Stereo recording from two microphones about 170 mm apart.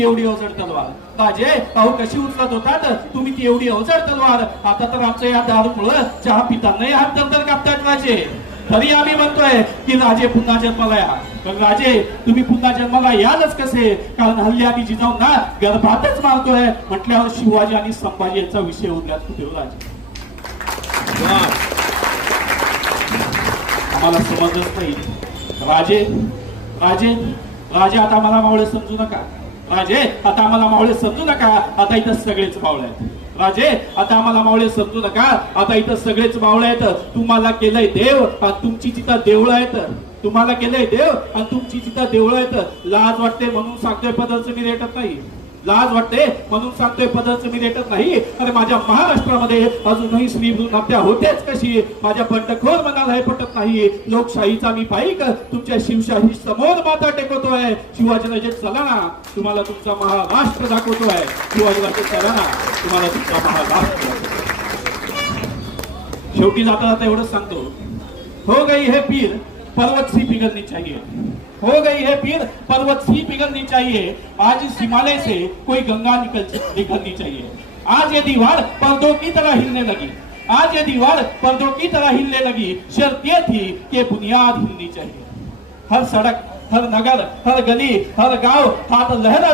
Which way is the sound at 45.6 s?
50° left (ahead or behind).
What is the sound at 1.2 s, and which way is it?
A man's voice, 50° left (ahead or behind).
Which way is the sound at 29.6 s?
50° left (ahead or behind).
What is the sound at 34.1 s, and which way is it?
A man's voice, 50° left (ahead or behind).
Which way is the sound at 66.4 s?
45° left (ahead or behind).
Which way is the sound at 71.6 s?
50° left (ahead or behind).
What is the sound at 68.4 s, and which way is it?
A man's voice, 50° left (ahead or behind).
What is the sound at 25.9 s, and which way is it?
A man's voice, 50° left (ahead or behind).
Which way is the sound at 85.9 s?
45° left (ahead or behind).